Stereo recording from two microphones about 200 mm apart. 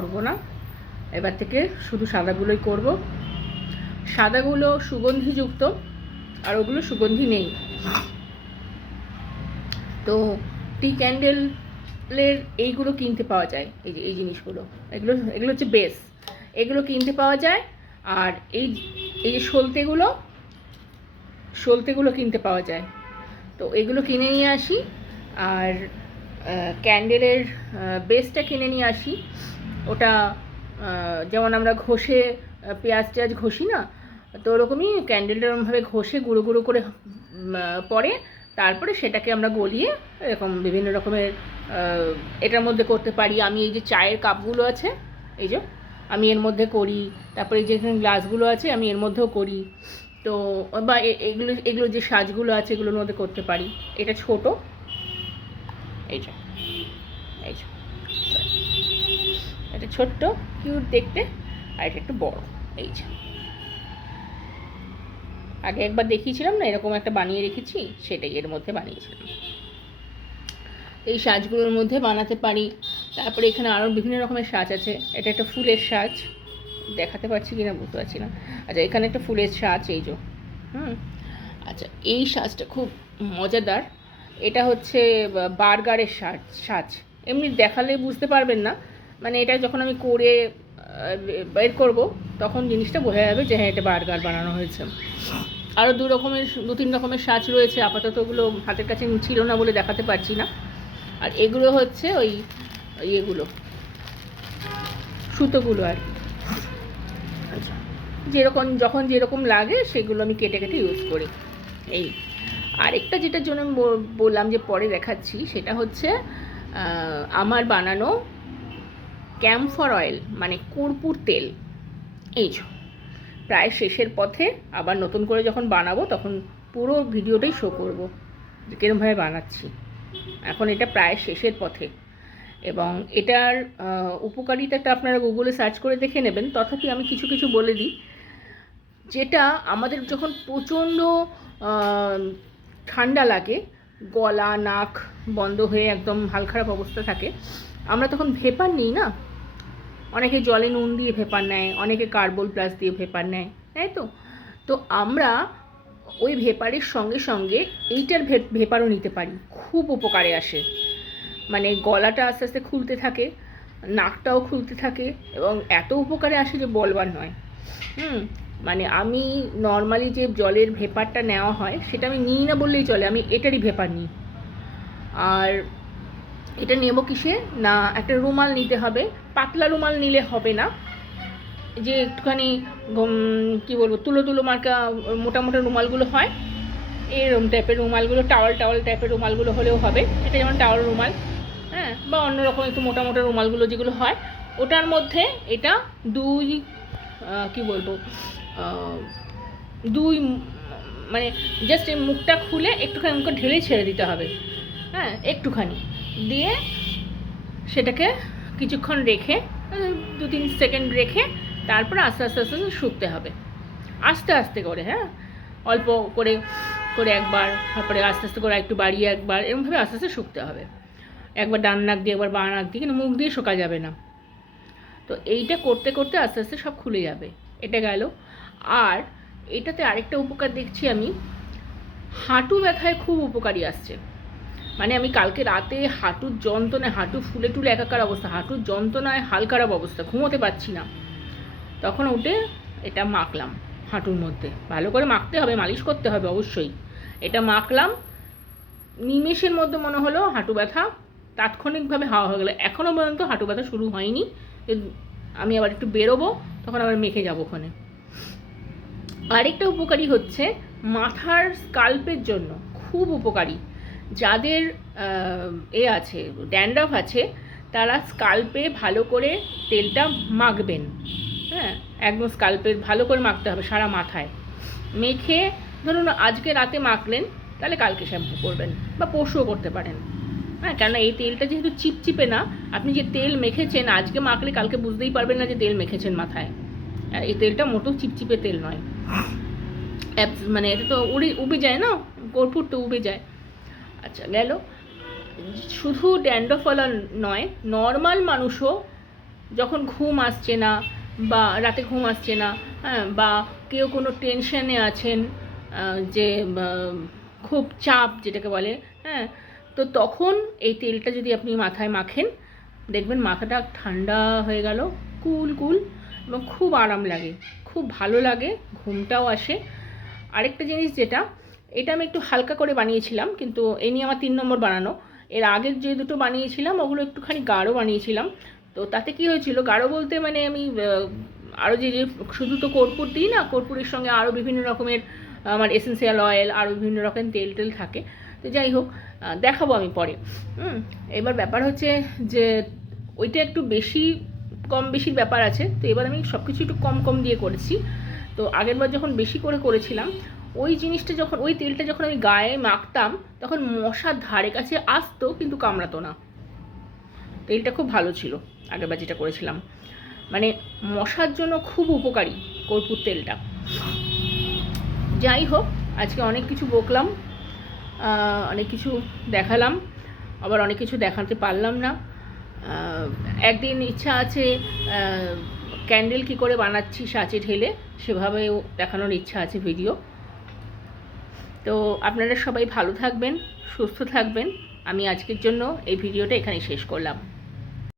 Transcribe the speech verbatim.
করবো না, এবার থেকে শুধু সাদাগুলোই করব। সাদাগুলো সুগন্ধিযুক্ত আর ওগুলো সুগন্ধি নেই। তো টি ক্যান্ডেলের এইগুলো কিনতে পাওয়া যায়, এই যে এই জিনিসগুলো, এগুলো এগুলো হচ্ছে বেস, এগুলো কিনতে পাওয়া যায়। আর এই এই যে সলতেগুলো সলতেগুলো কিনতে পাওয়া যায়, তো এগুলো কিনে নিয়ে আসি। আর ক্যান্ডেলের বেসটা কিনে নিয়ে আসি, ওটা যেমন আমরা ঘষে পেঁয়াজ টেয়াজ ঘষি না, তো ওরকমই ক্যান্ডেলটা ওরকমভাবে ঘষে গুঁড়ো গুঁড়ো করে পরে তারপরে সেটাকে আমরা গলিয়ে এরকম বিভিন্ন রকমের এটার মধ্যে করতে পারি। আমি এই যে চায়ের কাপগুলো আছে, এই যে আমি এর মধ্যে করি, তারপরে এই যে এখানে গ্লাসগুলো আছে আমি এর মধ্যেও করি। তো বা এগুলো এগুলো যে সাজগুলো আছে এগুলোর মধ্যে করতে পারি। এটা ছোট, এই যে এই যে এটা ছোট্ট কিউট দেখতে, আর এটা একটু বড়। এই যে আগে একবার দেখিয়েছিলাম না, এরকম একটা বানিয়ে রেখেছি, সেটাই এর মধ্যে বানিয়েছিলাম। এই সাজগুলোর মধ্যে বানাতে পারি। তারপরে এখানে আরও বিভিন্ন রকমের সাজ আছে। এটা একটা ফুলের সাজ, দেখাতে পারছি কিনা বুঝতে পারছি না। আচ্ছা, এখানে একটা ফুলের সাজ, এই যে হুম আচ্ছা এই সাজটা খুব মজাদার। এটা হচ্ছে বার্গারের সাজ সাজ এমনি দেখালে বুঝতে পারবেন না, মানে এটা যখন আমি করে বের করব তখন জিনিসটা বোঝা যাবে যে হ্যাঁ এটা বার্গার বানানো হয়েছে। আরও দু রকমের দু তিন রকমের সাজ রয়েছে, আপাতত ওগুলো হাতের কাছে ছিল না বলে দেখাতে পারছি না। আর এগুলো হচ্ছে ওই ইয়েগুলো সুতোগুলো আর কি। আচ্ছা, যেরকম যখন যেরকম লাগে সেগুলো আমি কেটে কেটে ইউজ করি। এই আরেকটা যেটার জন্য আমি বললাম যে পরে দেখাচ্ছি, সেটা হচ্ছে আমার বানানো ক্যাম্ফর অয়েল, মানে কর্পূর তেল। এই যে প্রায় শেষের পথে, আবার নতুন করে যখন বানাবো তখন পুরো ভিডিওটাই শো করবো যে কীরকমভাবে বানাচ্ছি। এখন এটা প্রায় শেষের পথে, এবং এটার উপকারিতাটা আপনারা গুগলে সার্চ করে দেখে নেবেন। তথাপি আমি কিছু কিছু বলে দিই, যেটা আমাদের যখন প্রচণ্ড ঠান্ডা লাগে, গলা নাক বন্ধ হয়ে একদম হাল খারাপ অবস্থা থাকে, আমরা তখন ভেপার নিই না। অনেকে জলে নুন দিয়ে ভেপার নেয়, অনেকে কার্বল প্লাস দিয়ে ভেপার নেয়, তাই তো। তো আমরা ওই ভেপারের সঙ্গে সঙ্গে এইটার ভেপারও নিতে পারি, খুব উপকারে আসে। মানে গলাটা আস্তে আস্তে খুলতে থাকে, নাকটাও খুলতে থাকে, এবং এত উপকারে আসে যে বলবার নয়। হুম মানে আমি নর্মালি যে জলের ভেপারটা নেওয়া হয় সেটা আমি নিই না বললেই চলে, আমি এটারই ভেপার নিই। আর এটা নেব কিসে না, একটা রুমাল নিতে হবে, পাতলা রুমাল নিলে হবে না, যে একটুখানি কী বলবো তুলো তুলো মার্কা মোটা মোটা রুমালগুলো হয়, এরকম টাইপের রুমালগুলো, টাওয়াল টাওয়াল টাইপের রুমালগুলো হলেও হবে। এটা যেমন টাওয়াল রুমাল, হ্যাঁ, বা অন্যরকম একটু মোটা মোটা রুমালগুলো যেগুলো হয়, ওটার মধ্যে এটা দুই কী বলবো দুই মানে জাস্ট এই মুখটা খুলে একটুখানি মুখে ঢেলে ছেড়ে দিতে হবে, হ্যাঁ, একটুখানি দিয়ে সেটাকে কিছুক্ষণ রেখে দু তিন সেকেন্ড রেখে তারপরে আস্তে আস্তে আস্তে শুকতে হবে। আস্তে আস্তে করে, হ্যাঁ, অল্প করে করে একবার, তারপরে আস্তে আস্তে করে একটু বাড়িয়ে একবার, এরকমভাবে আস্তে আস্তে শুকতে হবে। একবার ডান নাক দিয়ে একবার বাঁ নাক দিয়ে, কিন্তু মুখ দিয়ে শোকা যাবে না। তো এইটা করতে করতে আস্তে আস্তে সব খুলে যাবে। এটা গেল। আর এটাতে আরেকটা উপকার দেখছি আমি, হাঁটু ব্যথায় খুব উপকারী আসছে। মানে আমি কালকে রাতে হাঁটুর যন্ত্রণায়, হাঁটু ফুলে টুলে একাকার অবস্থা, হাঁটুর যন্ত্রণায় হাল খারাপ অবস্থা, ঘুমোতে পারছি না, তখন উঠে এটা মাখলাম হাঁটুর মধ্যে। ভালো করে মাখতে হবে, মালিশ করতে হবে অবশ্যই। এটা মাখলাম, নিমেষের মধ্যে মনে হলো হাঁটু ব্যথা তাৎক্ষণিকভাবে হাওয়া হয়ে গেলো। এখনও পর্যন্ত হাঁটু ব্যথা শুরু হয়নি। আমি আবার একটু বেরোবো, তখন আবার মেখে যাবো ওখানে। আরেকটা উপকারী হচ্ছে মাথার স্কাল্পের জন্য খুব উপকারী। যাদের এ আছে, ড্যান্ড্রাফ আছে, তারা স্কাল্পে ভালো করে তেলটা মাখবেন। হ্যাঁ, একদম স্কাল্পে ভালো করে মাখতে হবে, সারা মাথায় মেখে, ধরুন আজকে রাতে মাখলেন, তাহলে কালকে শ্যাম্পু করবেন বা পরশুও করতে পারেন। হ্যাঁ, কেননা এই তেলটা যেহেতু চিপচিপে না, আপনি যে তেল মেখেছেন আজকে মাখলে কালকে বুঝতেই পারবেন না যে তেল মেখেছেন মাথায়। এই তেলটা মোটেও চিপচিপে তেল নয়, মানে এটা তো উড়ে উবে যায় না, কর্পূর তো উবে যায়। আচ্ছা গেল। শুধু ড্যান্ড্রফওয়ালা নয়, নর্মাল মানুষও যখন ঘুম আসছে না বা রাতে ঘুম আসছে না, হ্যাঁ, বা কেউ কোনো টেনশনে আছেন, যে খুব চাপ যেটাকে বলে, হ্যাঁ, তো তখন এই তেলটা যদি আপনি মাথায় মাখেন, দেখবেন মাথাটা ঠান্ডা হয়ে গেল, কুল কুল, এবং খুব আরাম লাগে, খুব ভালো লাগে, ঘুমটাও আসে। আরেকটা জিনিস যেটা, এটা আমি একটু হালকা করে বানিয়েছিলাম, কিন্তু এই নিয়ে আমার তিন নম্বর বানানো। এর আগের যে দুটো বানিয়েছিলাম ওগুলো একটুখানি গাঢ় বানিয়েছিলাম। তো তাতে কি হয়েছিল, গাঢ় বলতে মানে আমি আরও যে যে শুধু তো কর্পূর দিই না, কর্পূরের সঙ্গে আরও বিভিন্ন রকমের আমার এসেন্সিয়াল অয়েল, আরও বিভিন্ন রকমের তেল টেল থাকে। তো যাই হোক, দেখাবো আমি পরে। হুম এবার ব্যাপার হচ্ছে যে ওইটা একটু বেশি কম বেশির ব্যাপার আছে। তো এবার আমি সব কিছু একটু কম কম দিয়ে করেছি। তো আগেরবার যখন বেশি করে করেছিলাম, ওই জিনিসটা যখন, ওই তেলটা যখন আমি গায়ে মাখতাম, তখন মশার ধারে কাছে আসতো কিন্তু কামড়াতো না। তেলটা খুব ভালো ছিল আগেরবার যেটা করেছিলাম, মানে মশার জন্য খুব উপকারী কর্পূর তেলটা। যাই হোক, আজকে অনেক কিছু বকলাম, অনেক কিছু দেখালাম, আবার অনেক কিছু দেখাতে পারলাম না। একদিন ইচ্ছা আছে ক্যান্ডেল কী করে বানাচ্ছি সাঁচে ঢেলে, সেভাবেও দেখানোর ইচ্ছা আছে ভিডিও। তো আপনারা সবাই ভালো থাকবেন, সুস্থ থাকবেন। আমি আজকের জন্য এই ভিডিওটা এখানে শেষ করলাম।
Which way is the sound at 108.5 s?
15° left (ahead or behind).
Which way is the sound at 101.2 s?
20° left (ahead or behind).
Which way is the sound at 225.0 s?
5° left (ahead or behind).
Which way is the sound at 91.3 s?
15° left (ahead or behind).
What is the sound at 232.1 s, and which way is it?
A woman's voice, 5° left (ahead or behind).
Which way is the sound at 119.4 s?
15° left (ahead or behind).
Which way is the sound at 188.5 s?
20° right (ahead or behind).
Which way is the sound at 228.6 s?
5° left (ahead or behind).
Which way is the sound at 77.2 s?
15° left (ahead or behind).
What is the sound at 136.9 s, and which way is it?
Speech, 10° left (ahead or behind).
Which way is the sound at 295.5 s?
5° left (ahead or behind).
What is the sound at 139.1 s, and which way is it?
Speech, 15° left (ahead or behind).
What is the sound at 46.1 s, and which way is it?
A woman's voice, 10° left (ahead or behind).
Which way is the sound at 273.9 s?
5° left (ahead or behind).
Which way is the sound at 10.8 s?
15° left (ahead or behind).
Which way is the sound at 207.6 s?
5° left (ahead or behind).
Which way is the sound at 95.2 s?
25° left (ahead or behind).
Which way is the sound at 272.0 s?
5° left (ahead or behind).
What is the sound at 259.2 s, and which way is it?
A woman's voice, 5° left (ahead or behind).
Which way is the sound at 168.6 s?
15° left (ahead or behind).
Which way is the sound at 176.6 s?
15° left (ahead or behind).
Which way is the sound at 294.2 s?
5° left (ahead or behind).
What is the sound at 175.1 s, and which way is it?
A woman's voice, 15° left (ahead or behind).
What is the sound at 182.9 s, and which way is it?
A woman's voice, 10° left (ahead or behind).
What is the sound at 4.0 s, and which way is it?
A woman's voice, 15° left (ahead or behind).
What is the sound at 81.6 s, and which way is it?
A woman's voice, 25° left (ahead or behind).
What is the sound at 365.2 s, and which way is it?
A woman's voice, 10° left (ahead or behind).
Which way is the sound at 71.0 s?
20° left (ahead or behind).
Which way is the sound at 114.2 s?
15° left (ahead or behind).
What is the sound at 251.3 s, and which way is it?
A woman's voice, 10° left (ahead or behind).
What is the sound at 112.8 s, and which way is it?
Speech, 15° left (ahead or behind).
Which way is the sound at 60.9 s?
15° left (ahead or behind).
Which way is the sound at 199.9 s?
5° left (ahead or behind).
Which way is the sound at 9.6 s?
10° left (ahead or behind).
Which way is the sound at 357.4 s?
5° left (ahead or behind).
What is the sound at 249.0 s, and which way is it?
A woman's voice, 10° left (ahead or behind).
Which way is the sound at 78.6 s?
15° left (ahead or behind).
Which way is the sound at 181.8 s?
5° left (ahead or behind).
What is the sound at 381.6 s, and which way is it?
A woman's voice, 5° left (ahead or behind).